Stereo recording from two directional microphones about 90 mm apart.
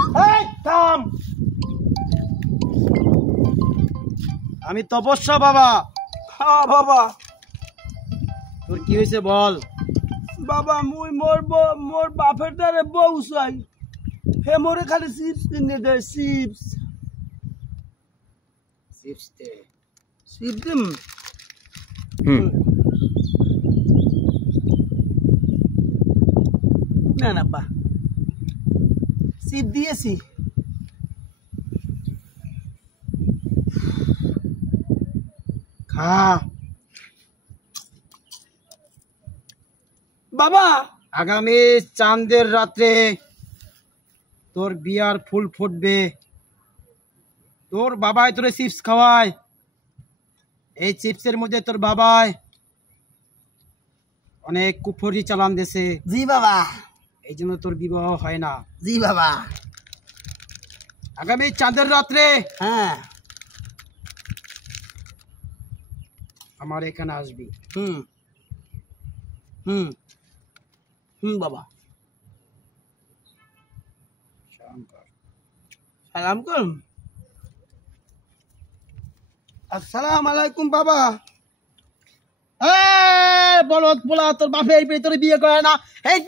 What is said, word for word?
আমি তপস্যা বাবা। হ্যাঁ বাবা। তোর কি হয়েছে বল। বাবা মুই মোর মোর বাপের দ্বারে বউ চাই, হে মোরে খালি চিপস কিনে দে। চিপস চিপস দে চিপস দিম। হুম না না বা চিপ দিয়েছি। খা বাবা। আগামী চাঁদের রাত্রে তোর বিয়ার ফুল ফুটবে, তোর বাবাই তোরে চিপস খাওয়ায়। এই চিপসের মধ্যে তোর বাবাই অনেক কুফরি চালান দিয়েছে। জি বাবা। এই জন্য তোর বিবাহ হয় না। জি বাবা। আগামী চাঁদের রাত্রে হ্যাঁ আমার এখানে আসবি। হুম হুম হুম বাবা। সালাম কর। সালাম কর। আসসালামু আলাইকুম বাবা। বলত বলা তোর বাপে তোর বিয়ে করে না।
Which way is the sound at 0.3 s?
15° left (ahead or behind).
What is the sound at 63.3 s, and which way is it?
Computer keyboard, 15° left (ahead or behind).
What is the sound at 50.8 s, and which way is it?
Speech, 35° left (ahead or behind).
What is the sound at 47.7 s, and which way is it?
A man's voice, 20° left (ahead or behind).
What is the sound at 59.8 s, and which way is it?
Computer keyboard, 10° left (ahead or behind).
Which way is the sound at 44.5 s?
25° left (ahead or behind).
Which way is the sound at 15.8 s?
25° left (ahead or behind).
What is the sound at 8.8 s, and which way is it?
Speech, 15° left (ahead or behind).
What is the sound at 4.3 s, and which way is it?
Speech, 10° left (ahead or behind).